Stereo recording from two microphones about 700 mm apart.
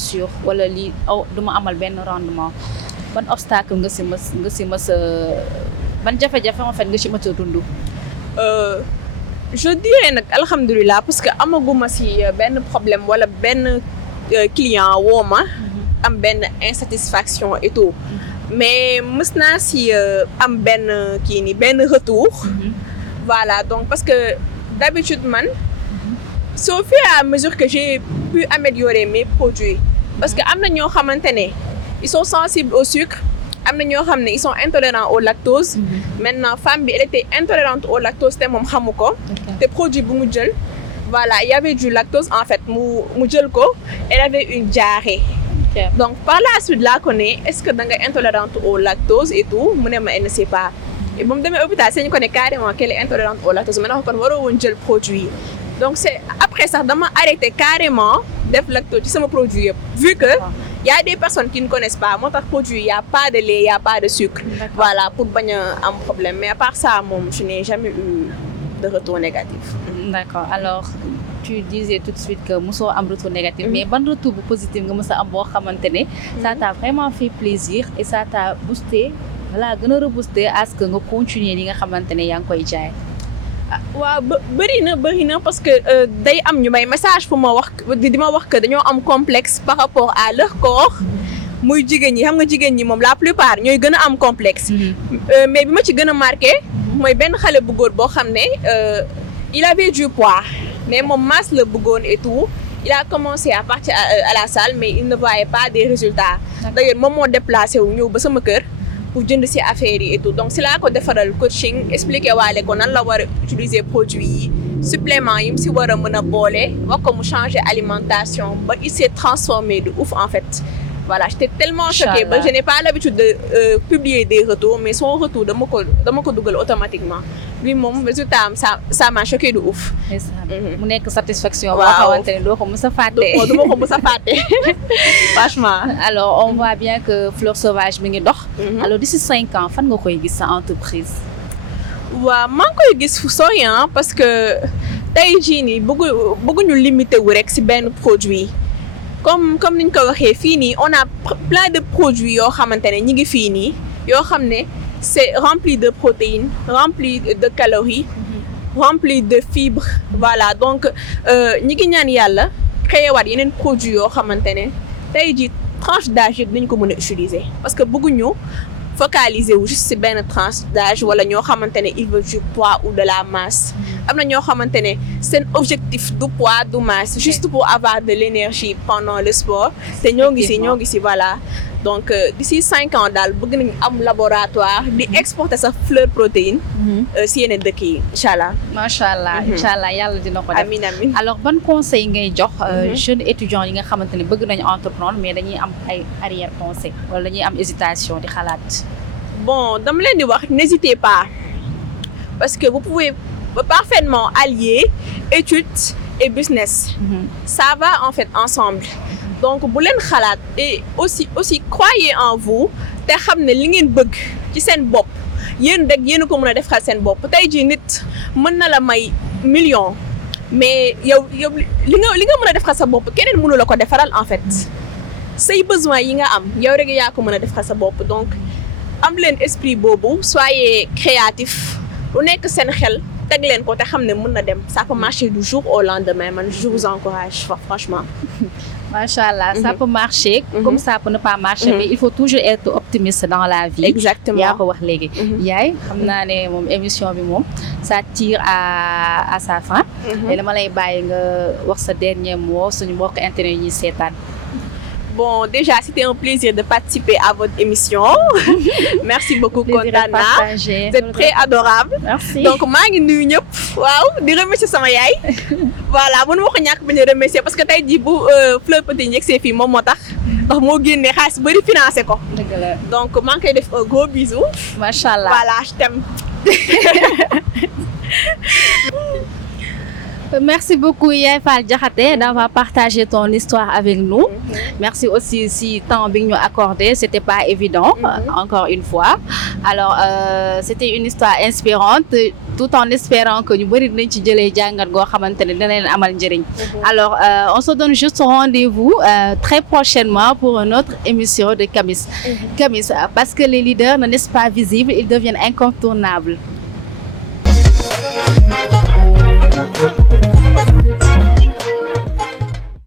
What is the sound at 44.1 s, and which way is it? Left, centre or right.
Speech, left.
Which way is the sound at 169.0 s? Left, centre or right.
Left.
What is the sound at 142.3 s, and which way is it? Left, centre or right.
Speech, left.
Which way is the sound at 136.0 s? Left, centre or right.
Right.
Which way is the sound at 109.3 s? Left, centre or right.
Left.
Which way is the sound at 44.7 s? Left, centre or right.
Left.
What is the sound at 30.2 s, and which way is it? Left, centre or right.
Speech, left.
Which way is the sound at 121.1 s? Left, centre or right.
Left.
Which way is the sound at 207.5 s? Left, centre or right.
Left.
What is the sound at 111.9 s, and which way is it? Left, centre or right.
Speech, left.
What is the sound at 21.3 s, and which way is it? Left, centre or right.
Speech, left.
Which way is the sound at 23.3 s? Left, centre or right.
Left.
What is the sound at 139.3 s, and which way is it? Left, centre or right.
Speech, right.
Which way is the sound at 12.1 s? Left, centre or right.
Left.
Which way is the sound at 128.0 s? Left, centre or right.
Left.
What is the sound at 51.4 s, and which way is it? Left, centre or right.
Speech, left.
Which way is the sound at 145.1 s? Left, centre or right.
Left.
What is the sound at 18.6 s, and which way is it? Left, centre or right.
Speech, left.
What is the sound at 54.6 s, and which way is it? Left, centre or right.
Speech, left.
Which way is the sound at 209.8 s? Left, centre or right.
Left.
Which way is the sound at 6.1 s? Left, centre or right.
Right.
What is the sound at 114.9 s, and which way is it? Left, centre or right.
Speech, left.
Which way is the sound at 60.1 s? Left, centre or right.
Left.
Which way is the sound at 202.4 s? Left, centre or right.
Left.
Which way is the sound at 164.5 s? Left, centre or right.
Left.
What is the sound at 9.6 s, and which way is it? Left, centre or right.
Speech, left.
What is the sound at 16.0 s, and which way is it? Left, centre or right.
Speech, left.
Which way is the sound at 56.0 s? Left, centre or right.
Left.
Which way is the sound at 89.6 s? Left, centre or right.
Left.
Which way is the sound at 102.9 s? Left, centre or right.
Left.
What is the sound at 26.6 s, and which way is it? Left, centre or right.
Speech, left.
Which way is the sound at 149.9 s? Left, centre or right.
Left.